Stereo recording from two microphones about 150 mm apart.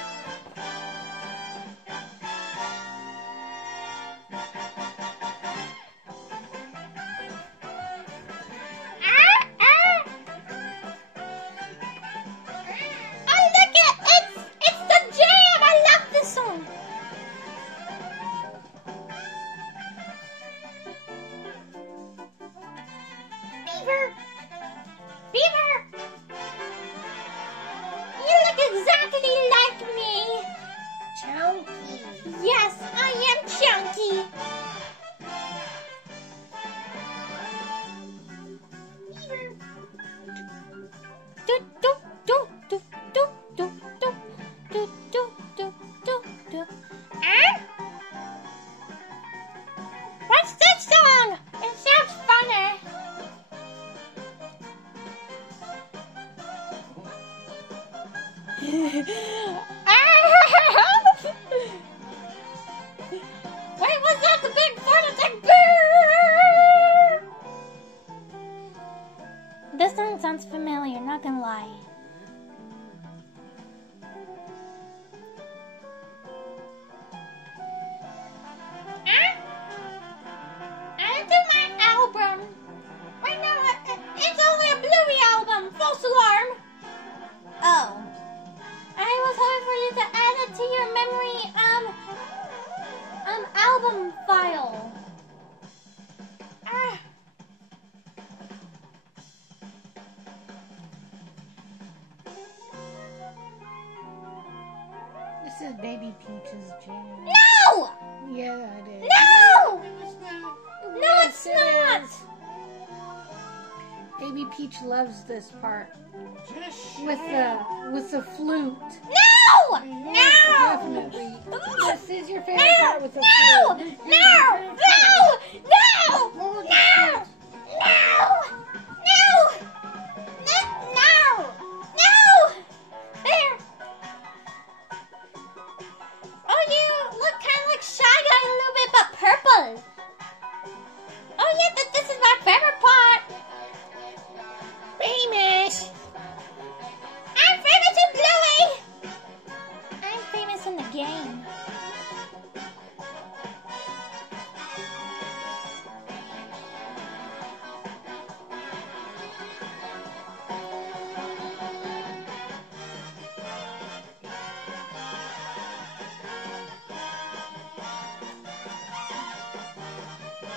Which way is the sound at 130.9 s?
40° left (ahead or behind).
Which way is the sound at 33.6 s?
50° left (ahead or behind).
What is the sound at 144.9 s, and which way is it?
Music, 40° right (ahead or behind).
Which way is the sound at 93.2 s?
30° left (ahead or behind).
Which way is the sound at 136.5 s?
45° left (ahead or behind).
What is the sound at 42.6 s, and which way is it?
Music, 40° left (ahead or behind).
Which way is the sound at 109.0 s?
40° left (ahead or behind).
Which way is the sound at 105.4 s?
90° right.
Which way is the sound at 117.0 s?
85° right.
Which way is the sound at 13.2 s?
55° left (ahead or behind).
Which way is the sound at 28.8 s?
45° left (ahead or behind).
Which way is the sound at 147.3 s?
50° left (ahead or behind).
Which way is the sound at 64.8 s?
50° left (ahead or behind).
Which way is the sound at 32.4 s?
65° left (ahead or behind).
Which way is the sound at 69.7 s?
35° left (ahead or behind).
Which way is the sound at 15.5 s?
45° left (ahead or behind).